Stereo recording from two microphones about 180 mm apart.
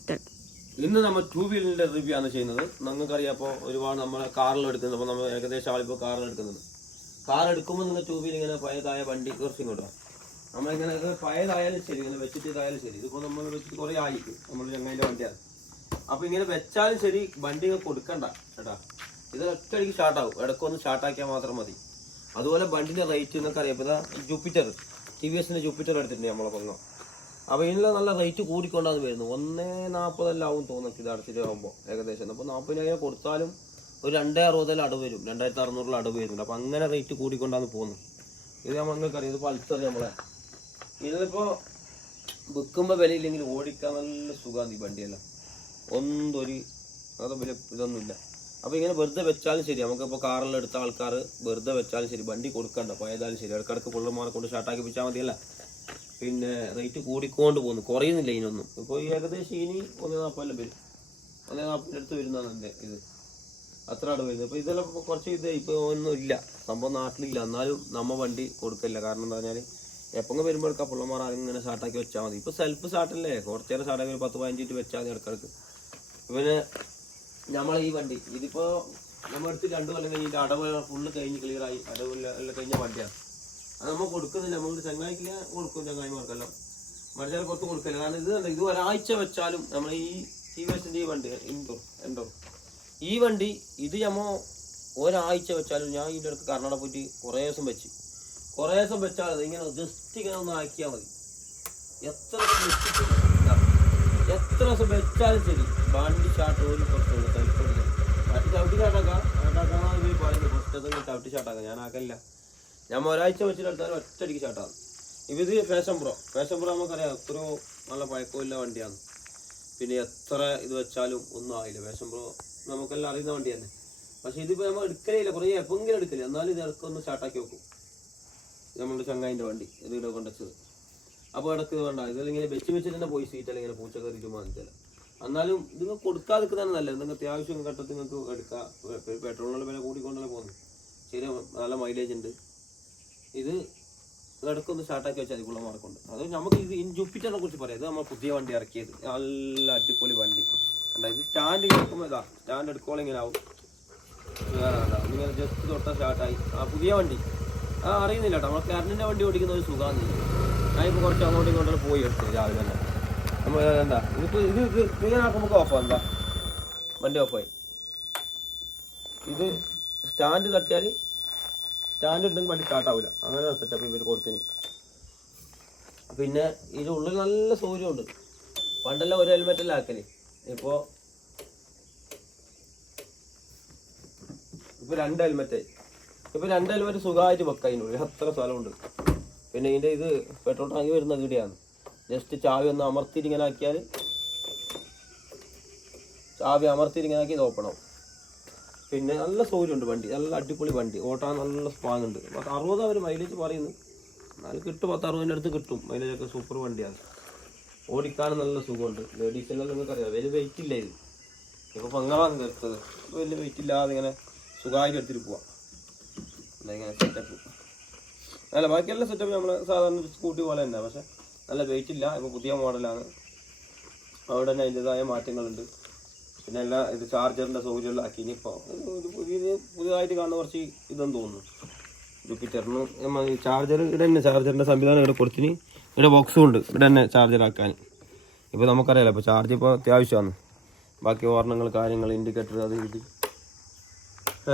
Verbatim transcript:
ഇന്ന് നമ്മൾ two വീലറിന്റെ review ആണ് ചെയ്യുന്നത്. നിങ്ങൾക്കറിയാം, അപ്പോൾ ഒരുപാട് നമ്മളെ കാറിലെടുക്കുന്നത്, അപ്പോൾ നമ്മൾ ഏകദേശം ആളിപ്പോൾ കാറിലെടുക്കുന്നുണ്ട്. കാർ എടുക്കുമ്പോൾ നിങ്ങൾ ടൂ വീലർ ഇങ്ങനെ പഴയതായ വണ്ടി കുറച്ച് ഇങ്ങോട്ടോ നമ്മളിങ്ങനെ പഴയതായാലും ശരി, ഇങ്ങനെ വെച്ചിട്ട് ഇതായാലും ശരി, ഇതിപ്പോൾ നമ്മൾ വെച്ചിട്ട് കുറേ ആയിരിക്കും, നമ്മൾ ചങ്ങായിൻ്റെ വണ്ടിയാണ്. അപ്പോൾ ഇങ്ങനെ വെച്ചാലും ശരി വണ്ടി കൊടുക്കണ്ട കേട്ടാ, ഇത് ഒറ്റയടിക്ക് സ്റ്റാർട്ടാവും, ഇടയ്ക്കൊന്ന് സ്റ്റാർട്ടാക്കിയാൽ മാത്രം മതി. അതുപോലെ വണ്ടിൻ്റെ റേറ്റ് എന്നൊക്കെ അറിയാം. ഇപ്പോൾ ജൂപ്പിറ്റർ, ടി വി എസിൻ്റെ ജൂപ്പിറ്റർ എടുത്തിട്ടുണ്ട് നമ്മളെ കൊങ്ങോ. അപ്പോൾ ഇതിനുള്ള നല്ല റേറ്റ് കൂടിക്കൊണ്ടാണ് വരുന്നത്. ഒന്നേ നാൽപ്പതെല്ലാം ആവും തോന്നുന്നു ഇത് അടച്ചിട്ട് ആകുമ്പോൾ ഏകദേശം. അപ്പോൾ നാൽപ്പതിനായിരം കൊടുത്താലും ഒരു രണ്ടേ അറുപതെല്ലാം അടവ് വരും, രണ്ടായിരത്തി അറുന്നൂറിൽ അടവ് വരുന്നുണ്ട്. അപ്പോൾ അങ്ങനെ റേറ്റ് കൂടിക്കൊണ്ടാണ് പോകുന്നത്. ഇത് നമ്മൾക്കറിയാം, ഇത് പൾസർ നമ്മളെ ഇതിലിപ്പോൾ വിൽക്കുമ്പോൾ വിലയില്ലെങ്കിൽ ഓടിക്കാൻ നല്ല സുഖമാണ് ഈ വണ്ടിയെല്ലാം. ഒന്നും ഒരു അത് വലിയ ഇതൊന്നുമില്ല. അപ്പോൾ ഇങ്ങനെ വെറുതെ വെച്ചാലും ശരി, നമുക്കിപ്പോൾ കാറിൽ എടുത്ത ആൾക്കാർ വെറുതെ വെച്ചാലും ശരി, വണ്ടി കൊടുക്കണ്ട, പോയതാലും ശരി, ഇടക്കിടക്ക് പുള്ളന്മാരെ കൊണ്ട് ഷാർട്ടാക്കി വെച്ചാൽ മതിയല്ല. പിന്നെ റേറ്റ് കൂടിക്കൊണ്ട് പോകുന്നു, കുറയുന്നില്ല ഇതിനൊന്നും. ഇപ്പോൾ ഈ ഏകദേശം ഇനി ഒന്നേ നാൽപ്പതെല്ലാം വരും, ഒന്നേ നാൽപ്പതിൻ്റെ അടുത്ത് വരുന്നതാണ് എൻ്റെ ഇത്, അത്ര അവിടെ വരുന്നത്. ഇപ്പോൾ ഇതെല്ലാം ഇപ്പോൾ കുറച്ച് ഇത് ഇപ്പോൾ ഒന്നും ഇല്ല, സംഭവം നാട്ടിലില്ല. എന്നാലും നമ്മൾ വണ്ടി കൊടുക്കില്ല. കാരണം എന്താ പറഞ്ഞാൽ എപ്പോൾ വരുമ്പോഴേക്കാ പുള്ളന്മാർ ഇങ്ങനെ ഷാർട്ടാക്കി വെച്ചാൽ മതി. ഇപ്പോൾ സെൽഫ് ഷാർട്ടല്ലേ, കുറച്ച് നേരം ഷാർട്ടാക്കി ഒരു പത്ത് പതിനഞ്ചിട്ട് വെച്ചാൽ മതി ഇടക്കിടക്ക്. പിന്നെ നമ്മളെ ഈ വണ്ടി ഇതിപ്പോൾ നമ്മളെടുത്ത് രണ്ടു കൊല്ലം കഴിഞ്ഞിട്ട് അടവ് ഫുള്ള് കഴിഞ്ഞ് ക്ലിയറായി, അടവില്ല എല്ലാം കഴിഞ്ഞ വണ്ടിയാണ്. അത് നമ്മൾ കൊടുക്കുന്നില്ല, നമ്മൾ ചങ്ങായിക്കില്ല കൊടുക്കും, ചങ്ങായിമാർക്കെല്ലാം മറിച്ചാൽ പുറത്ത് കൊടുക്കില്ല. കാരണം ഇത് ഇത് ഒരാഴ്ച വെച്ചാലും നമ്മൾ ഈ ടി വി എസിൻ്റെ ഈ വണ്ടി ഇൻഡോർ എൻഡോ ഈ വണ്ടി ഇത് നമ്മൾ ഒരാഴ്ച വെച്ചാലും, ഞാൻ ഇതിൻ്റെ അടുത്ത് കർണാടക പോയിട്ട് കുറേ ദിവസം വെച്ച് കുറേ ദിവസം വെച്ചാൽ മതി, ഇങ്ങനെ ജസ്റ്റ് ഇങ്ങനെ ഒന്ന് ആക്കിയാൽ മതി. എത്ര എത്ര ദിവസം വെച്ചാലും ശരി വണ്ടി ഷാർട്ട് ഒരു പ്രശ്നമില്ല, തലപ്പൊടില്ല. മറ്റു ചവിട്ടി ഷാർട്ടാക്കാം, ഷാർട്ടാക്കാന്നാണ് ഇവർ പറയുന്നത്, ഫസ്റ്റ് ചവിട്ടി ഷാർട്ടാക്കാം. ഞാൻ ആക്കല്ല, ഞാൻ ഒരാഴ്ച വെച്ചിട്ടെടുത്താലും ഒറ്റയടിക്ക് ഷാർട്ടാണ്. ഇപ്പോൾ ഇത് ഫാഷൻ പ്രോ ഫാഷൻ പ്രോ നമുക്കറിയാം എത്രയോ നല്ല പഴക്കമില്ല വണ്ടിയാണ്. പിന്നെ എത്ര ഇത് വെച്ചാലും ഒന്നും ആയില്ല. ഫാഷൻ പ്രോ നമുക്കെല്ലാം അറിയുന്ന വണ്ടി തന്നെ. പക്ഷേ ഇതിപ്പോൾ നമ്മൾ എടുക്കലില്ല, കുറേ എപ്പോഴെങ്കിലും എടുക്കില്ല. എന്നാലും ഇത് ഇടയ്ക്കൊന്ന് സ്റ്റാർട്ടാക്കി വെക്കും. നമ്മളുടെ ചങ്ങായിൻ്റെ വണ്ടി റീഡോ കൊണ്ടുവച്ചത്. അപ്പോൾ ഇടയ്ക്ക് ഇത് വേണ്ട, ഇതിലിങ്ങനെ വെച്ച് വെച്ചിട്ട് തന്നെ പോയി സീറ്റെല്ലാം ഇങ്ങനെ പൂച്ച കയറിയിട്ട് വാങ്ങിച്ചാലും. എന്നാലും നിങ്ങൾ കൊടുക്കാതിരിക്കുന്നതാണ് നല്ലത്. നിങ്ങൾക്ക് അത്യാവശ്യം ഘട്ടത്തിൽ നിങ്ങൾക്ക് എടുക്കാം. പെട്രോളിനുള്ള വില കൂടിക്കൊണ്ടല്ലേ പോകുന്നത്, ശരി, നല്ല മൈലേജ് ഉണ്ട്. ഇത് ഇടയ്ക്കൊന്ന് സ്റ്റാർട്ടാക്കി വെച്ചാൽ മതി പുള്ളമാർക്കുണ്ട്. അത് നമുക്ക് ഇത് ജൂപ്പിറ്ററിനെ കുറിച്ച് പറയാം. ഇത് നമ്മൾ പുതിയ വണ്ടി ഇറക്കിയത്, നല്ല അടിപൊളി വണ്ടി. ഇത് സ്റ്റാൻഡ് കിടക്കുമ്പോൾ ഇതാ സ്റ്റാൻഡ് എടുക്കോളം ഇങ്ങനെ ആവും, ഇങ്ങനെ ജസ്റ്റ് തൊട്ടാൽ സ്റ്റാർട്ടായി. ആ പുതിയ വണ്ടി ആ അറിയുന്നില്ല കേട്ടോ, നമ്മൾ കറണ്ടിൻ്റെ വണ്ടി ഓടിക്കുന്ന ഒരു സുഖമാണ്. ഞാനിപ്പോൾ കുറച്ച് അങ്ങോട്ടും ഇങ്ങോട്ടും പോയി എടുത്തത് രാവിലെ തന്നെ. നമ്മൾ എന്താ ഇതിപ്പോൾ ഇത് ഇത് ക്ലിയർ ആക്കുമ്പോൾ ഓഫാണ്, എന്താ വണ്ടി ഓഫായി. ഇത് സ്റ്റാൻഡ് തട്ടിയാൽ സ്റ്റാൻഡ് ഉണ്ടെങ്കിൽ വണ്ടി സ്റ്റാർട്ടാവില്ല, അങ്ങനെ സെറ്റപ്പ് ഇവർ കൊടുത്തിന്. പിന്നെ ഇതിൻ്റെ ഉള്ളിൽ നല്ല സൗകര്യമുണ്ട്. പണ്ടെല്ലാം ഒരു ഹെൽമെറ്റെല്ലാം ആക്കല്, ഇപ്പോൾ ഇപ്പോൾ രണ്ട് ഹെൽമെറ്റായി. ഇപ്പോൾ രണ്ട് ഹെൽമെറ്റ് സുഖമായിട്ട് വെക്കാം അതിനുള്ളിൽ, അത്ര സ്ഥലമുണ്ട്. പിന്നെ ഇതിൻ്റെ ഇത് പെട്രോൾ ടാങ്കി വരുന്ന കീടിയാണ്. ജസ്റ്റ് ചാവി ഒന്ന് അമർത്തിയിട്ട് ഇങ്ങനെ ആക്കിയാൽ, ചാവി അമർത്തിയിട്ട് ഇങ്ങനെ ആക്കി ഇത് ഓപ്പണാവും. പിന്നെ നല്ല സൗകര്യമുണ്ട് വണ്ടി, നല്ല അടിപൊളി വണ്ടി, ഓട്ടാൻ നല്ല സ്പാങ് ഉണ്ട്. പത്ത് അറുപത് അവർ മൈലേജ് പറയുന്നു, എന്നാലും കിട്ടും, പത്ത് അറുപതിൻ്റെ അടുത്ത് കിട്ടും മൈലേജൊക്കെ. സൂപ്പർ വണ്ടിയാണ്, ഓടിക്കാനും നല്ല സുഖമുണ്ട്. ലേഡീസെല്ലാം നിങ്ങൾക്കറിയാം, വലിയ വെയിറ്റ് ഇല്ല ഇത്. ഇപ്പോൾ പങ്ങളാണ് നിർത്തത്, വലിയ വെയിറ്റ് ഇല്ലാതെ ഇങ്ങനെ സുഖമായിട്ട് എടുത്തിട്ട് പോവാം. ഇങ്ങനെ സെറ്റപ്പ് അല്ല, ബാക്കിയെല്ലാം സെറ്റപ്പ് നമ്മൾ സാധാരണ സ്കൂട്ടി പോലെ തന്നെ, പക്ഷേ നല്ല വെയിറ്റ് ഇല്ല. ഇപ്പോൾ പുതിയ മോഡലാണ്, അവിടെ തന്നെ അതിൻ്റെതായ മാറ്റങ്ങളുണ്ട്. പിന്നെ എല്ലാം ഇത് ചാർജറിൻ്റെ സൗകര്യമുള്ള ഇനിയിപ്പോൾ പുതിയ പുതിയതായിട്ട് കാണുന്ന കുറച്ച് ഇതെന്ന് തോന്നുന്നു. ജൂപ്പിറ്ററിന് ചാർജർ ഇവിടെ തന്നെ, ചാർജറിൻ്റെ സംവിധാനം ഇവിടെ കൊടുത്തിന്. ഇവിടെ ബോക്സും ഉണ്ട് ഇവിടെ തന്നെ ചാർജറാക്കാൻ. ഇപ്പോൾ നമുക്കറിയാലോ, ഇപ്പോൾ ചാർജ് ഇപ്പോൾ അത്യാവശ്യമാണ്. ബാക്കി ഓർണങ്ങൾ, കാര്യങ്ങൾ, ഇൻഡിക്കേറ്റർ, അത് ഇത്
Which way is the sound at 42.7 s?
Centre (ahead or behind).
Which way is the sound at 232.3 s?
Centre (ahead or behind).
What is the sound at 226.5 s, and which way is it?
Speech, centre (ahead or behind).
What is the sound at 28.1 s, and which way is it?
Speech, 50° left (ahead or behind).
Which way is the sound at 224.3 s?
Centre (ahead or behind).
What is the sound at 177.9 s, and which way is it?
Speech, centre (ahead or behind).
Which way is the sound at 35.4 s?
15° left (ahead or behind).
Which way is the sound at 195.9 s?
Centre (ahead or behind).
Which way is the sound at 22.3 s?
15° left (ahead or behind).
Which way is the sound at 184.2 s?
Centre (ahead or behind).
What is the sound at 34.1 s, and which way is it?
Speech, 55° left (ahead or behind).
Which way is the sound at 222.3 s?
Centre (ahead or behind).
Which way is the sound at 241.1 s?
Centre (ahead or behind).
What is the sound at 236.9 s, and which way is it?
A man's voice, 30° right (ahead or behind).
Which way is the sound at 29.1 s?
15° left (ahead or behind).